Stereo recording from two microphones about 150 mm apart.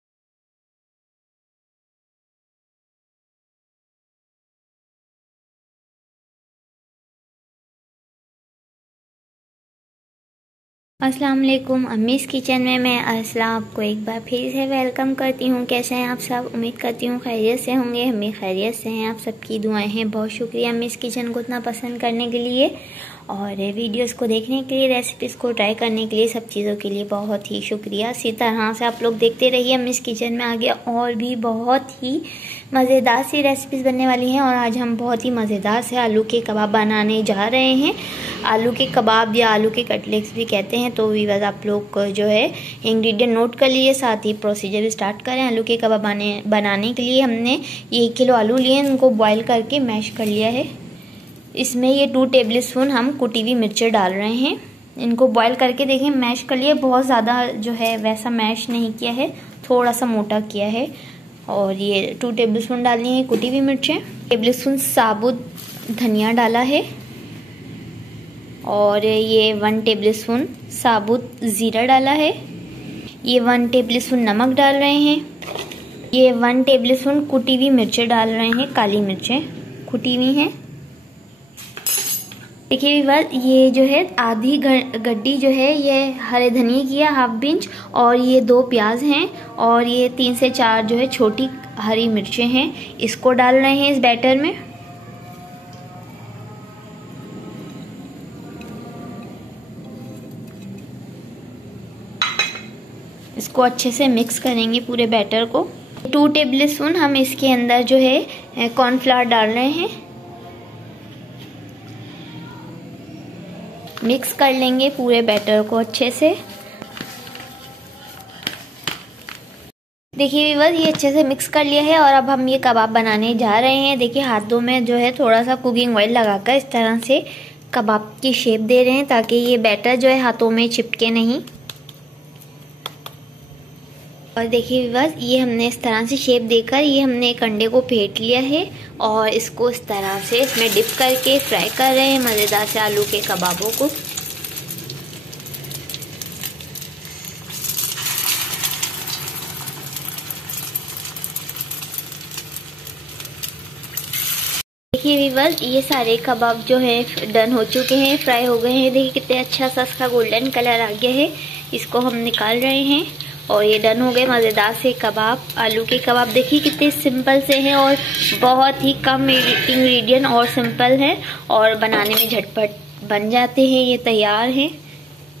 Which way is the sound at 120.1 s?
Centre (ahead or behind).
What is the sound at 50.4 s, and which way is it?
A woman's voice, 5° left (ahead or behind).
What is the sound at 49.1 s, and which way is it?
A woman's voice, 10° right (ahead or behind).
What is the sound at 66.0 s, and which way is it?
A woman's voice, 5° right (ahead or behind).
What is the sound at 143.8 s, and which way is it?
Speech, 25° right (ahead or behind).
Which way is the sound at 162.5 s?
Centre (ahead or behind).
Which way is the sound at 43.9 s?
5° left (ahead or behind).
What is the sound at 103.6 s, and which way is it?
A woman's voice, 5° left (ahead or behind).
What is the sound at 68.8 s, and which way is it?
A woman's voice, centre (ahead or behind).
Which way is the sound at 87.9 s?
5° left (ahead or behind).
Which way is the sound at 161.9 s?
10° right (ahead or behind).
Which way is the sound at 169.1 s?
Centre (ahead or behind).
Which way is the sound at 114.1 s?
10° right (ahead or behind).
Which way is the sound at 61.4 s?
10° right (ahead or behind).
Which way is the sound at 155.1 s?
5° right (ahead or behind).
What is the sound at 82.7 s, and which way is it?
A woman's voice, 10° left (ahead or behind).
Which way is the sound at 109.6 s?
15° left (ahead or behind).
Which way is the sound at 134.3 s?
Centre (ahead or behind).